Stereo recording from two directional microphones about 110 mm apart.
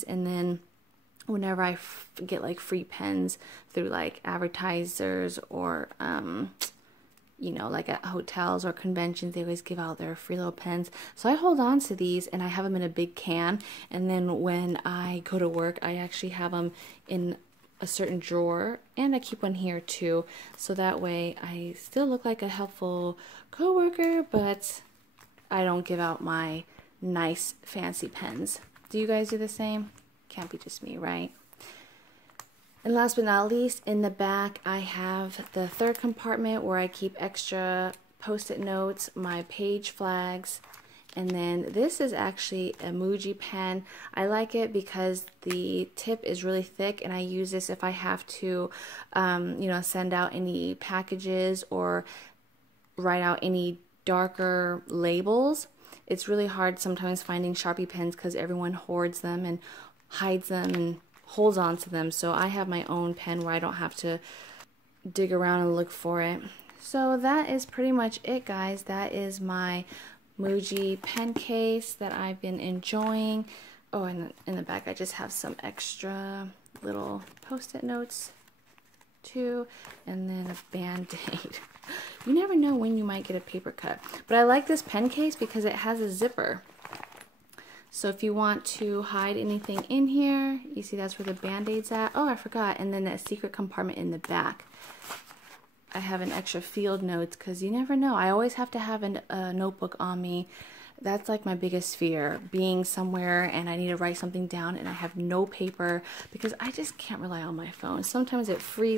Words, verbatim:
And then whenever I f get like free pens through like advertisers or, um, you know, like at hotels or conventions, they always give out their free little pens. So I hold on to these and I have them in a big can. And then when I go to work, I actually have them in a certain drawer, and I keep one here too. So that way I still look like a helpful coworker, but I don't give out my nice fancy pens. Do you guys do the same? Can't be just me, right? And last but not least, in the back, I have the third compartment where I keep extra post-it notes, my page flags, and then this is actually a Muji pen. I like it because the tip is really thick, and I use this if I have to, um, you know, send out any packages or write out any darker labels. It's really hard sometimes finding Sharpie pens because everyone hoards them and hides them and holds on to them. So I have my own pen where I don't have to dig around and look for it. So that is pretty much it, guys. That is my Muji pen case that I've been enjoying. Oh, and in the back I just have some extra little post-it notes too, and then a Band-Aid. You never know when you might get a paper cut. But I like this pen case because it has a zipper. So if you want to hide anything in here, you see that's where the Band-Aid's at. Oh, I forgot. And then that secret compartment in the back. I have an extra field notes because you never know. I always have to have an, a notebook on me. That's like my biggest fear, being somewhere and I need to write something down and I have no paper because I just can't rely on my phone. Sometimes it freezes.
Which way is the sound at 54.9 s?
30° right (ahead or behind).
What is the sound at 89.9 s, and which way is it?
Speech, 30° right (ahead or behind).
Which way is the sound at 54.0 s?
45° right (ahead or behind).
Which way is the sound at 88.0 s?
40° right (ahead or behind).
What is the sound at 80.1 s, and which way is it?
Speech, 35° right (ahead or behind).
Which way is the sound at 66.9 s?
25° right (ahead or behind).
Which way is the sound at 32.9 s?
35° right (ahead or behind).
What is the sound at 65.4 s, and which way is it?
Speech, 40° right (ahead or behind).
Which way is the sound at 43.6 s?
20° right (ahead or behind).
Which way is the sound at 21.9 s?
55° right (ahead or behind).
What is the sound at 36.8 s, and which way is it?
Speech, 25° right (ahead or behind).